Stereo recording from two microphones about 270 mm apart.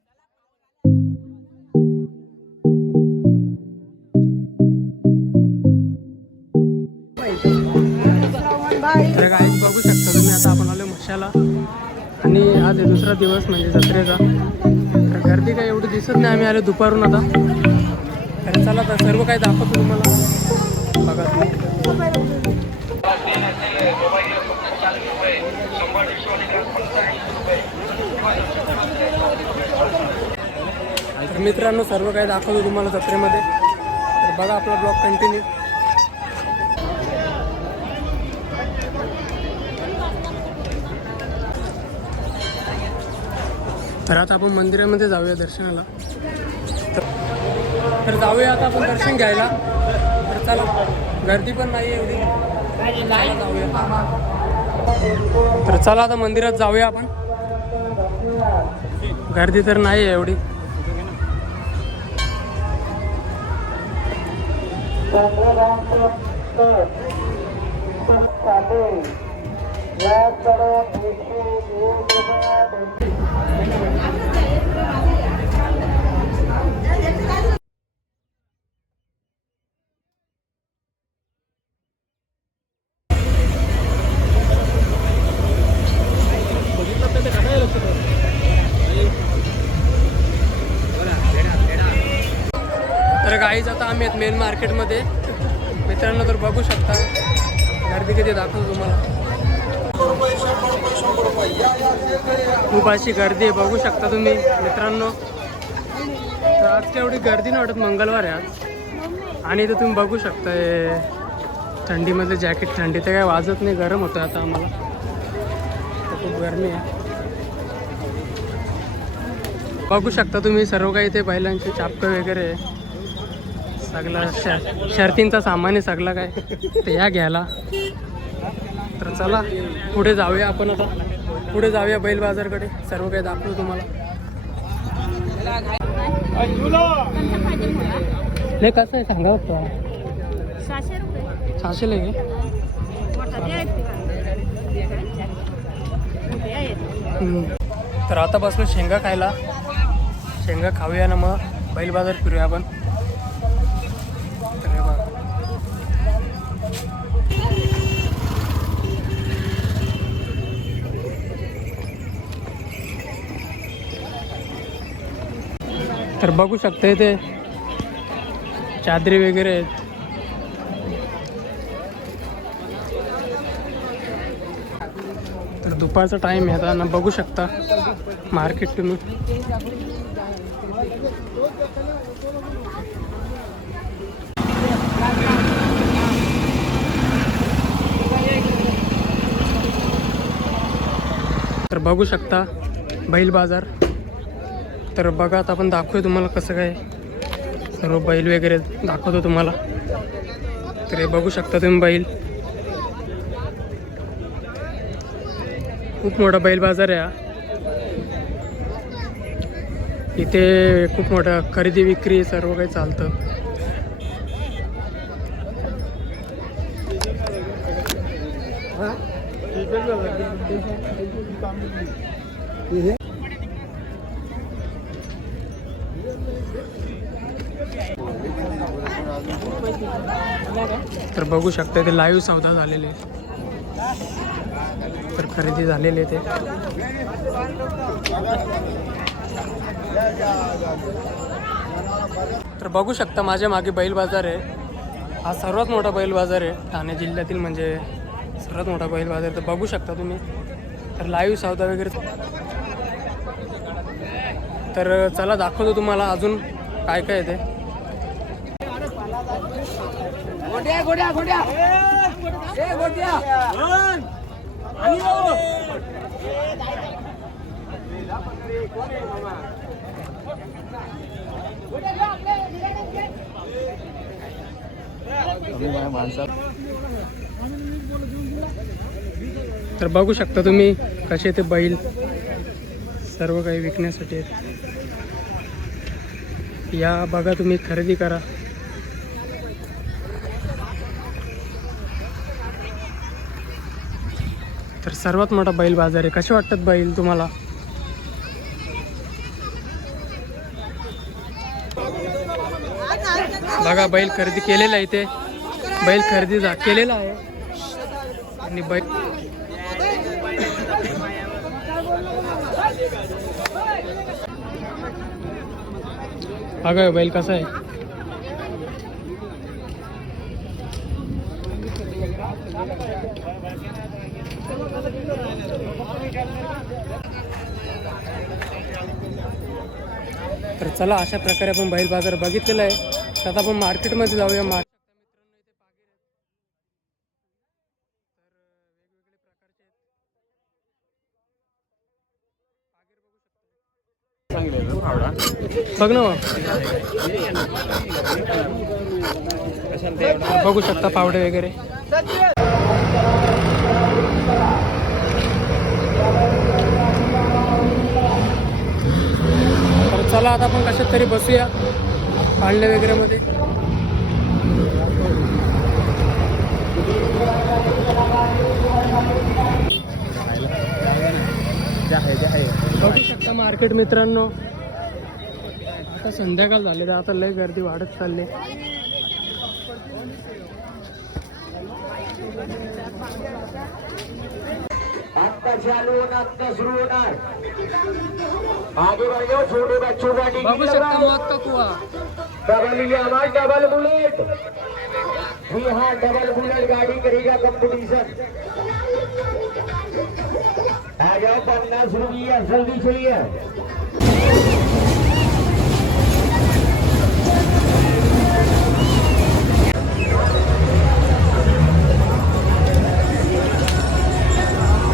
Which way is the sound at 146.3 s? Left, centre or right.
Centre.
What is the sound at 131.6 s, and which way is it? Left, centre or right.
Speech, centre.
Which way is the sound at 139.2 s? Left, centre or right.
Left.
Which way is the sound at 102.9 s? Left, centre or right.
Centre.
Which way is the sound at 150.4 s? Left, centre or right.
Centre.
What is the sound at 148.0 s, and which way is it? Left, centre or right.
Speech, centre.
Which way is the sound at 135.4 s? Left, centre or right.
Centre.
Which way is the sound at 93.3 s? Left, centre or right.
Centre.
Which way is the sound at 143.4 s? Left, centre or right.
Centre.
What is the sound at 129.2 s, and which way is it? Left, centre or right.
Speech, centre.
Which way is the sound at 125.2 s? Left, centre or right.
Centre.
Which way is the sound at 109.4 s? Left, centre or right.
Centre.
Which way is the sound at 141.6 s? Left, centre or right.
Centre.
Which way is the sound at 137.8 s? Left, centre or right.
Centre.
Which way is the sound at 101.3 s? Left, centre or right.
Right.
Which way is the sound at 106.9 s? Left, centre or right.
Centre.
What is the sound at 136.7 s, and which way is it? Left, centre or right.
Speech, left.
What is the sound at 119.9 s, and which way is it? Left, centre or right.
Speech, centre.